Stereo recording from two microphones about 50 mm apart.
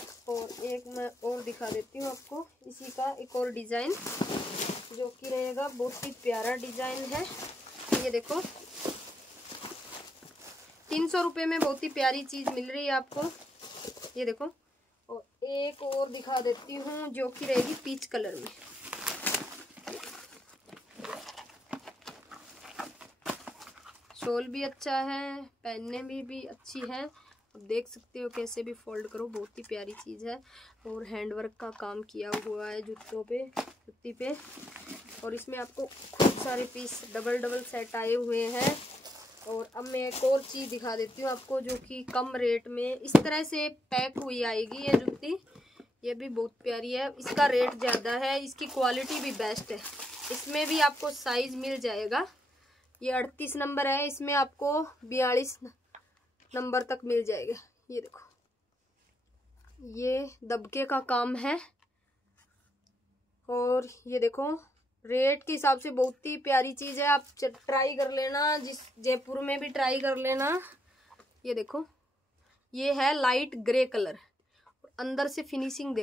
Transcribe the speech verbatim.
और एक मैं और दिखा देती हूँ आपको, इसी का एक और डिज़ाइन जो कि रहेगा बहुत ही प्यारा डिज़ाइन है। ये देखो तीन सौ रुपये में बहुत ही प्यारी चीज़ मिल रही है आपको। ये देखो, और एक और दिखा देती हूँ जो कि रहेगी पीच कलर में। शॉल भी अच्छा है, पहनने में भी अच्छी है। अब देख सकते हो कैसे भी फोल्ड करो, बहुत ही प्यारी चीज़ है। और हैंडवर्क का काम किया हुआ है जूतों पे, जुत्ती पे। और इसमें आपको खूब सारे पीस डबल डबल सेट आए हुए हैं। और अब मैं एक और चीज़ दिखा देती हूँ आपको जो कि कम रेट में इस तरह से पैक हुई आएगी ये जूती। ये भी बहुत प्यारी है, इसका रेट ज़्यादा है, इसकी क्वालिटी भी बेस्ट है। इसमें भी आपको साइज़ मिल जाएगा। ये अड़तीस नंबर है, इसमें आपको बयालीस नंबर तक मिल जाएगा। ये देखो, ये दबके का काम है। और ये देखो रेट के हिसाब से बहुत ही प्यारी चीज़ है, आप ट्राई कर लेना, जिस जयपुर में भी ट्राई कर लेना। ये देखो, ये है लाइट ग्रे कलर, अंदर से फिनिशिंग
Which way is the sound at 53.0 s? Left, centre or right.
Left.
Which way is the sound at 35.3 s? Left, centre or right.
Left.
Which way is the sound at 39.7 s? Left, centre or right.
Left.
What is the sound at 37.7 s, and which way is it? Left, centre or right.
Speech, left.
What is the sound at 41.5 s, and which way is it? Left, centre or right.
Speech, left.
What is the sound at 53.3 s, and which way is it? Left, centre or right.
Speech, left.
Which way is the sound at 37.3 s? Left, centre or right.
Left.